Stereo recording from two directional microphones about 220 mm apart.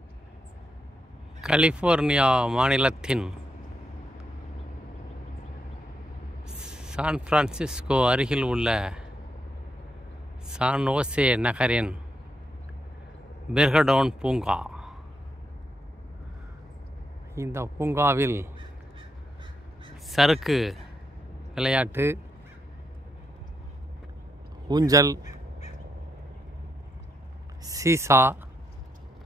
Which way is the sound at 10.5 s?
5° right (ahead or behind).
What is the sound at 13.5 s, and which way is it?
Speech, 5° right (ahead or behind).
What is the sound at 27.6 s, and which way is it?
Speech, 15° right (ahead or behind).